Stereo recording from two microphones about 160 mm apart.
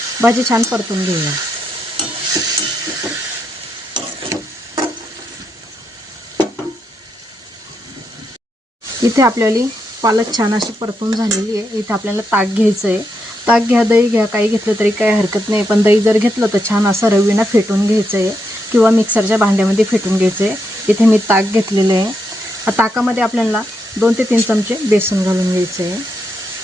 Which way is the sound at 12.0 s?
10° right (ahead or behind).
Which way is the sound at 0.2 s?
15° right (ahead or behind).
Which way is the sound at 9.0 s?
20° right (ahead or behind).